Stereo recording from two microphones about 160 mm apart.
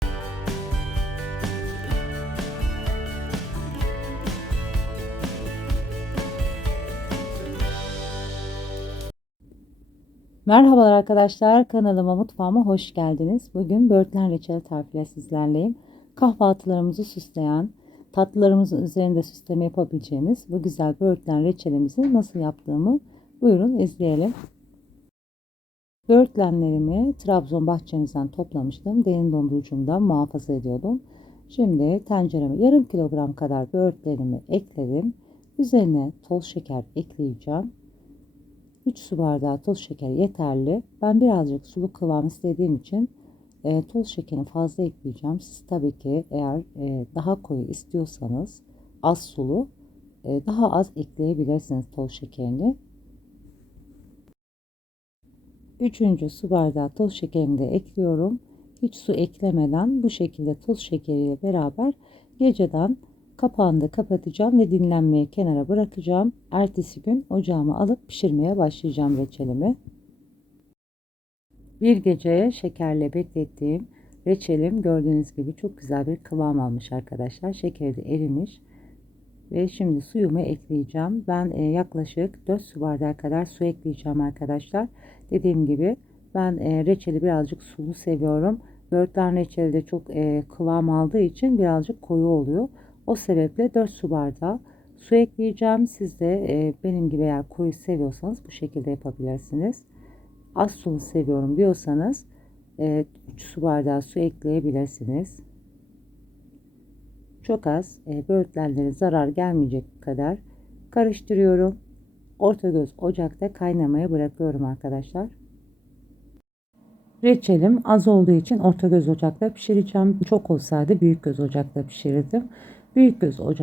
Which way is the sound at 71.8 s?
10° left (ahead or behind).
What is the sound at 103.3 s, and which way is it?
A woman's voice, 10° left (ahead or behind).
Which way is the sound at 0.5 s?
Centre (ahead or behind).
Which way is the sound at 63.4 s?
35° left (ahead or behind).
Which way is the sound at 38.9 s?
30° left (ahead or behind).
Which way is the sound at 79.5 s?
10° left (ahead or behind).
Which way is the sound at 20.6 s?
30° left (ahead or behind).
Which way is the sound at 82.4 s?
10° left (ahead or behind).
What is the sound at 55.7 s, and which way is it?
A woman's voice, 35° left (ahead or behind).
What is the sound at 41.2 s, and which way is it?
Speech, 30° left (ahead or behind).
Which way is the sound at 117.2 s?
10° left (ahead or behind).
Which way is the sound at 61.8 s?
35° left (ahead or behind).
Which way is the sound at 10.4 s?
30° left (ahead or behind).